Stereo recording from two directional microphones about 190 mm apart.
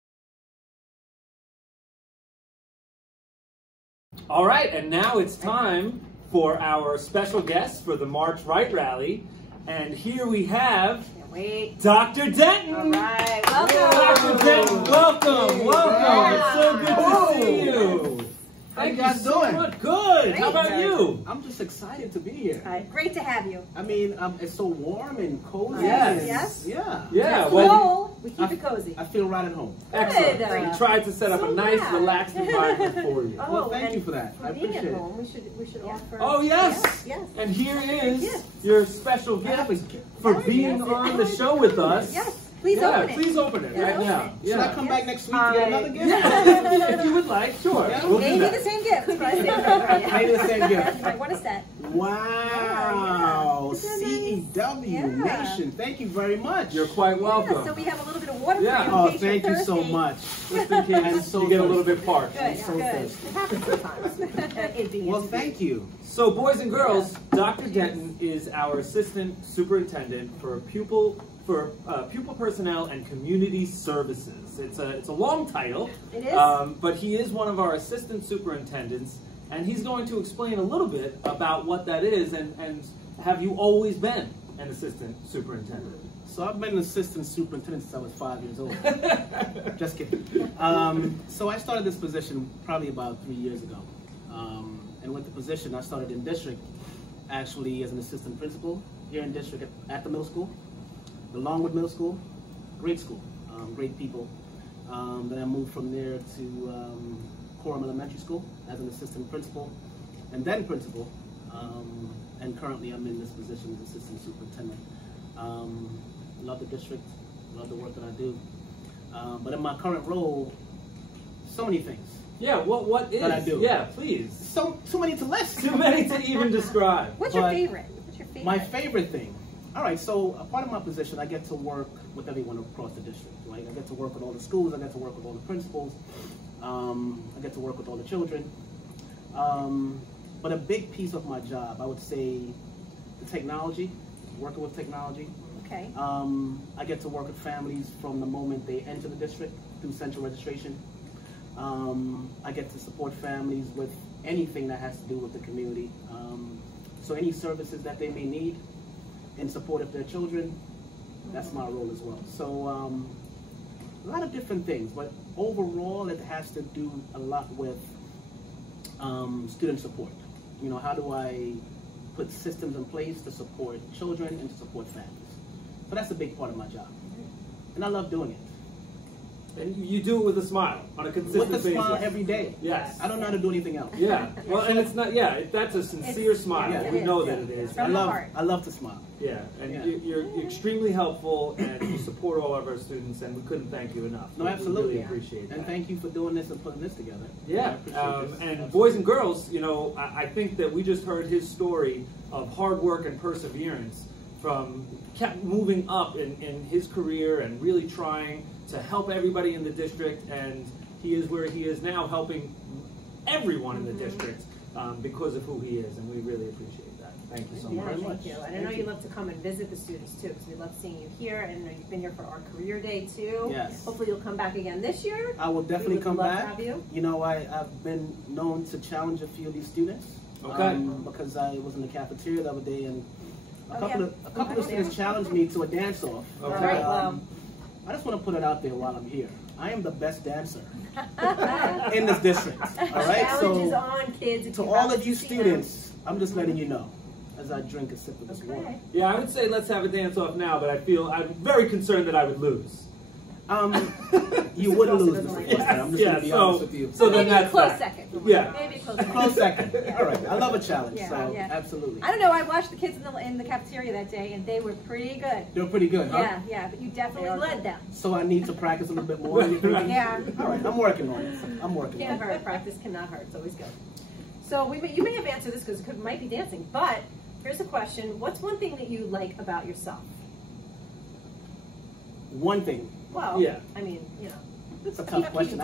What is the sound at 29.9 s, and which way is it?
Speech, 15° right (ahead or behind).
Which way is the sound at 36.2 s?
20° right (ahead or behind).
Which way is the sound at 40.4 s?
15° right (ahead or behind).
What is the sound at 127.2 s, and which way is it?
Speech, centre (ahead or behind).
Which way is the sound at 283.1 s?
15° right (ahead or behind).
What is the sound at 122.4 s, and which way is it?
A man's voice, 20° right (ahead or behind).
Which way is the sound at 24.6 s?
10° left (ahead or behind).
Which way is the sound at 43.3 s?
15° right (ahead or behind).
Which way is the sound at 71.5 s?
15° right (ahead or behind).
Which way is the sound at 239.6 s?
10° left (ahead or behind).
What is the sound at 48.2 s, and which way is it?
Chatter, centre (ahead or behind).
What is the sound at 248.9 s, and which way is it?
A man's voice, 20° right (ahead or behind).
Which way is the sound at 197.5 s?
20° right (ahead or behind).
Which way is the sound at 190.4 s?
20° right (ahead or behind).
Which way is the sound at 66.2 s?
15° right (ahead or behind).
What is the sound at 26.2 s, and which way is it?
A woman's voice, 5° left (ahead or behind).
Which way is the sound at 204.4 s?
20° right (ahead or behind).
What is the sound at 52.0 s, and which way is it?
Cat, 10° left (ahead or behind).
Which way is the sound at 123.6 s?
20° right (ahead or behind).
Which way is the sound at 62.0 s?
Centre (ahead or behind).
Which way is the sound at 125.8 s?
20° right (ahead or behind).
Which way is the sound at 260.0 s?
10° left (ahead or behind).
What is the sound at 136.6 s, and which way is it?
Speech, 10° left (ahead or behind).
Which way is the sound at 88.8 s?
30° right (ahead or behind).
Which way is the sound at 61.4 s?
20° right (ahead or behind).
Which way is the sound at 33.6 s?
5° left (ahead or behind).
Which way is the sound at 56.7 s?
15° right (ahead or behind).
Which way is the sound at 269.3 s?
20° right (ahead or behind).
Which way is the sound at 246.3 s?
10° left (ahead or behind).